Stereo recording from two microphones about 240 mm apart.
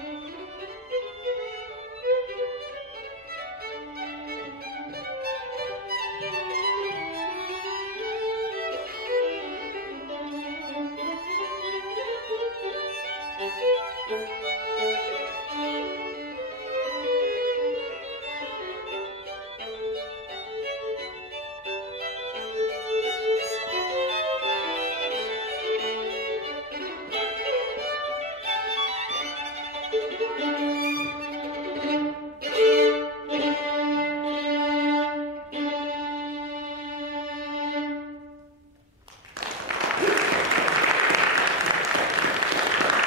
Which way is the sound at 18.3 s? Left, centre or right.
Right.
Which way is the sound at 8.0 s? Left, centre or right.
Right.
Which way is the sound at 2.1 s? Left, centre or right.
Right.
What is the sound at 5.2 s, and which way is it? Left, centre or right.
Music, right.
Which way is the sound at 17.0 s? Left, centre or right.
Right.